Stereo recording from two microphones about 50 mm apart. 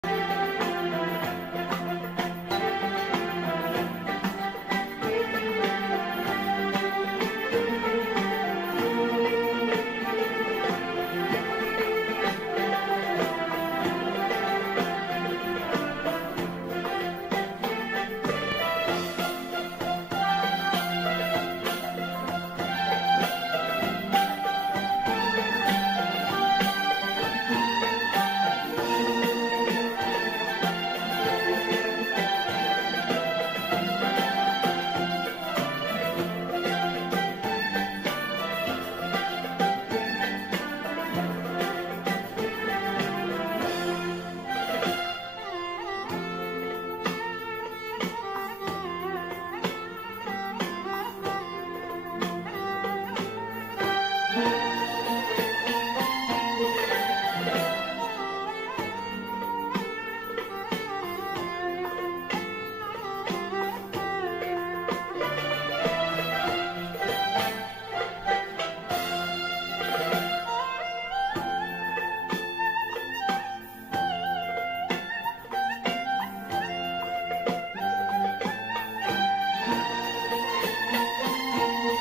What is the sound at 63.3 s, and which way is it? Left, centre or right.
Music, left.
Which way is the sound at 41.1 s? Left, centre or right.
Left.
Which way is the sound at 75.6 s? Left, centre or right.
Left.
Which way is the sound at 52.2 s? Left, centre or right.
Left.